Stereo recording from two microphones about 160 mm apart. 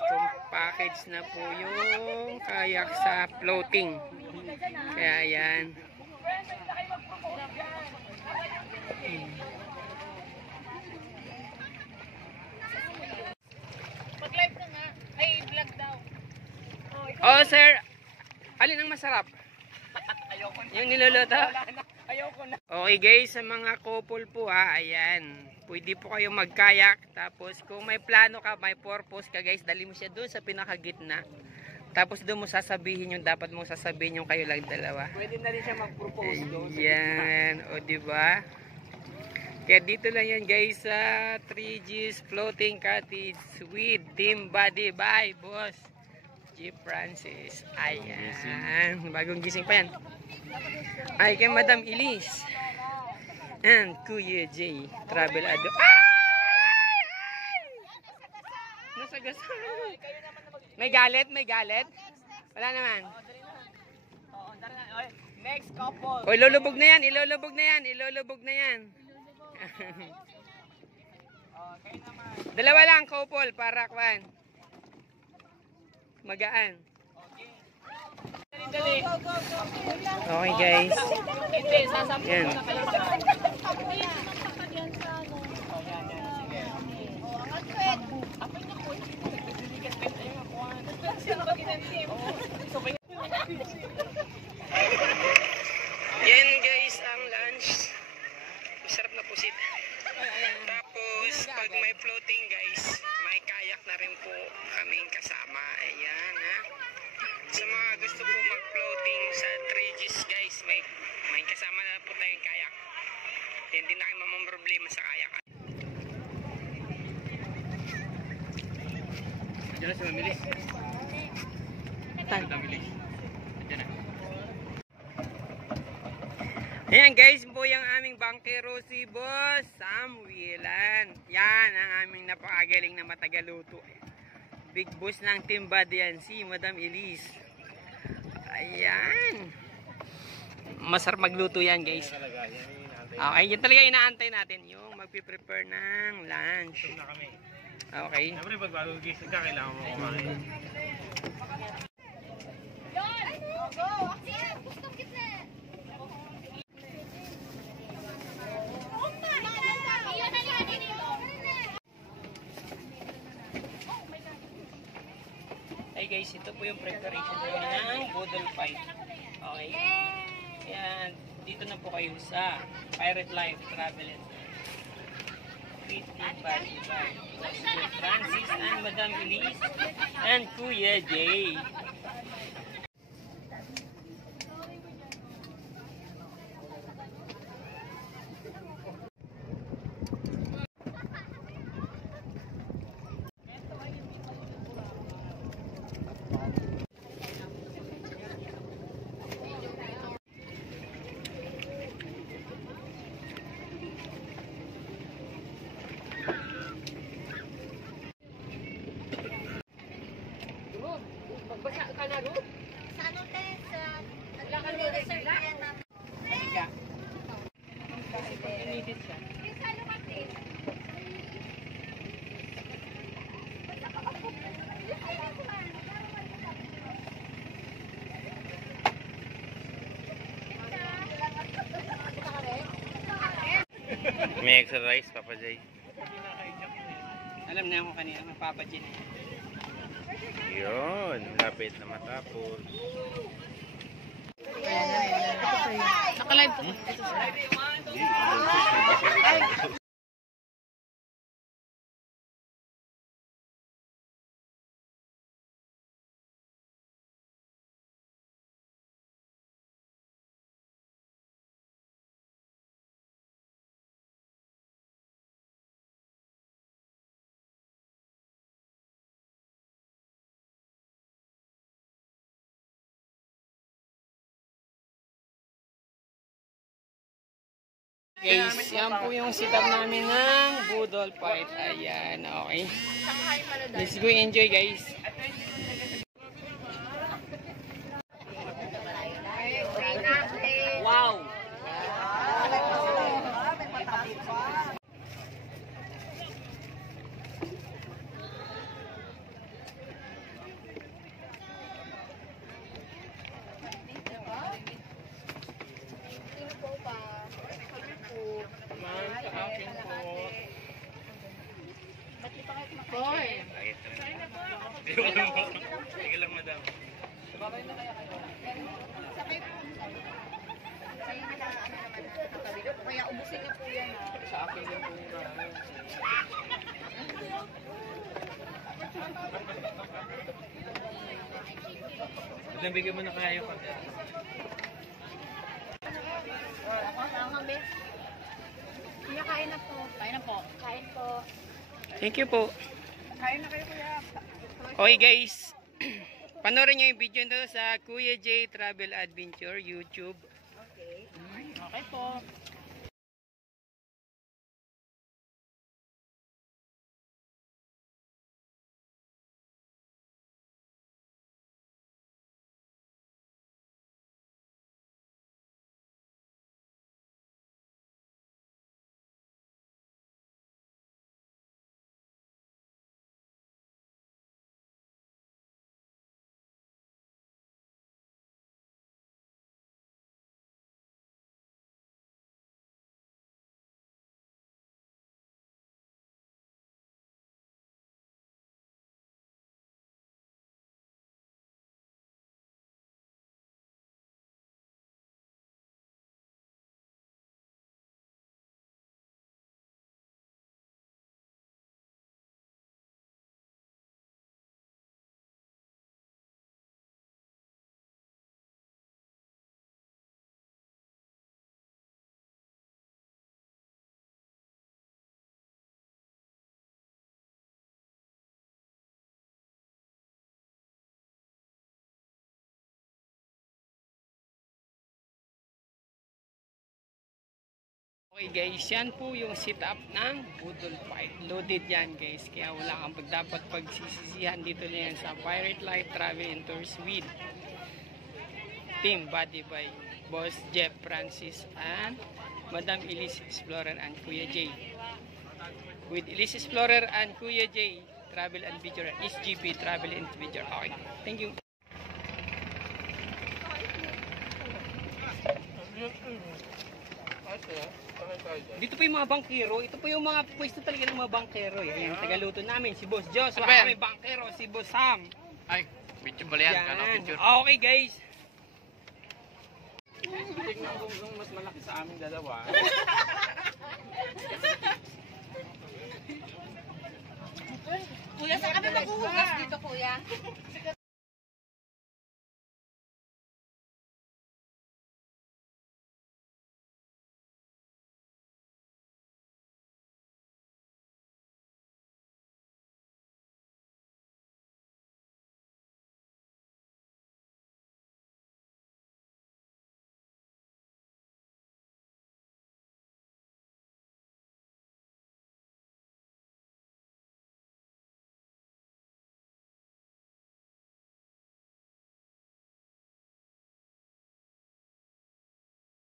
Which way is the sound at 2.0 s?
10° left (ahead or behind).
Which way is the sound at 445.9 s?
10° right (ahead or behind).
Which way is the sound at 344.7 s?
15° left (ahead or behind).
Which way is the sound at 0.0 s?
10° right (ahead or behind).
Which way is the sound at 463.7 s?
15° right (ahead or behind).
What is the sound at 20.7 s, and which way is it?
Speech, 25° left (ahead or behind).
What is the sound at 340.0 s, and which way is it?
Speech, 50° left (ahead or behind).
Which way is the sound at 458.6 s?
25° right (ahead or behind).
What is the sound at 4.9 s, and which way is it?
Speech, 5° left (ahead or behind).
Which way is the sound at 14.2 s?
40° right (ahead or behind).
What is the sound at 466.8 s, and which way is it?
Speech, 20° right (ahead or behind).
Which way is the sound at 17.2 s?
15° left (ahead or behind).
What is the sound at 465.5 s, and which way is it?
Speech, 15° left (ahead or behind).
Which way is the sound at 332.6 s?
90° left.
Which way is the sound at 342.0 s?
5° left (ahead or behind).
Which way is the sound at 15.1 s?
35° right (ahead or behind).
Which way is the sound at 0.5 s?
10° left (ahead or behind).